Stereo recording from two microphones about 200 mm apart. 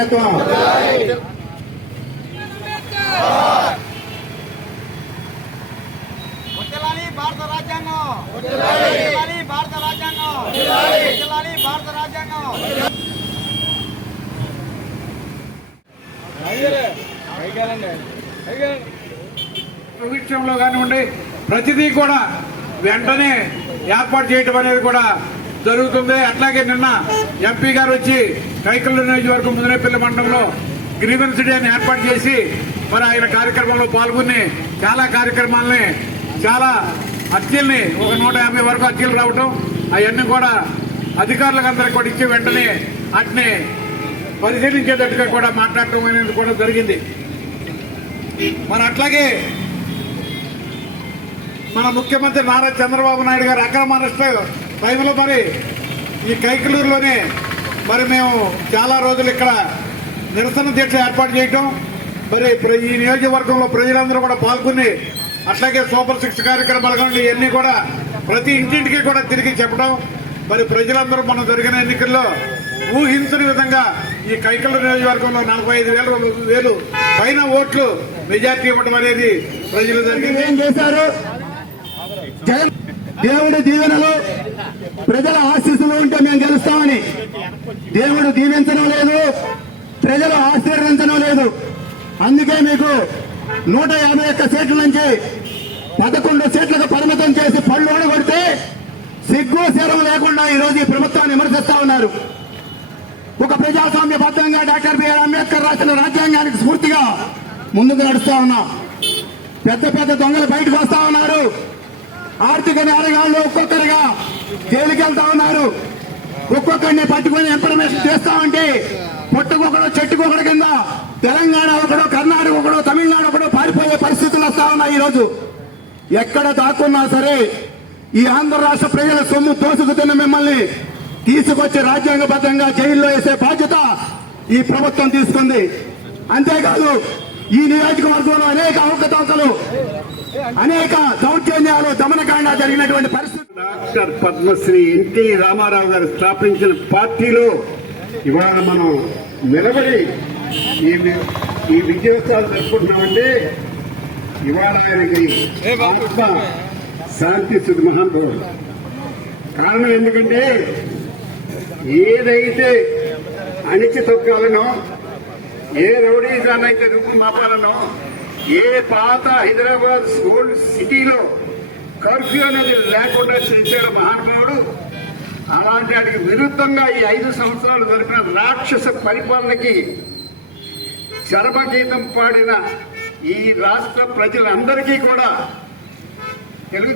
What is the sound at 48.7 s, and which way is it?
A man's voice, 50° left (ahead or behind).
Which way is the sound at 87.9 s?
45° left (ahead or behind).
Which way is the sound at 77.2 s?
50° left (ahead or behind).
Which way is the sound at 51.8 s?
50° left (ahead or behind).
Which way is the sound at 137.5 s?
45° left (ahead or behind).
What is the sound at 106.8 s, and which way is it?
A man's voice, 50° left (ahead or behind).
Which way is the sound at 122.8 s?
40° left (ahead or behind).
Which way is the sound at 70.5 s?
50° left (ahead or behind).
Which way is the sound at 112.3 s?
40° left (ahead or behind).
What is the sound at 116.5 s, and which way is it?
A man's voice, 50° left (ahead or behind).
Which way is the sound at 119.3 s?
45° left (ahead or behind).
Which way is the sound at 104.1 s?
45° left (ahead or behind).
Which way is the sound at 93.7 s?
50° left (ahead or behind).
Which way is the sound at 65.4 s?
50° left (ahead or behind).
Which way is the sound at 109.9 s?
50° left (ahead or behind).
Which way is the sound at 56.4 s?
50° left (ahead or behind).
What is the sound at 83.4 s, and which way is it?
A man's voice, 45° left (ahead or behind).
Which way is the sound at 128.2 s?
50° left (ahead or behind).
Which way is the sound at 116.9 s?
50° left (ahead or behind).